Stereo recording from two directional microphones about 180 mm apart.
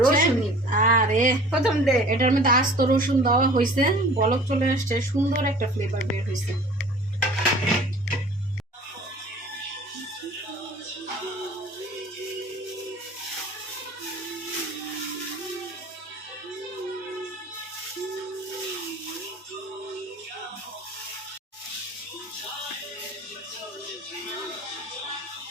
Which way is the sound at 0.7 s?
45° right (ahead or behind).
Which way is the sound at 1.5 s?
Centre (ahead or behind).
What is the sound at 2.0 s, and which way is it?
A woman's voice, 50° right (ahead or behind).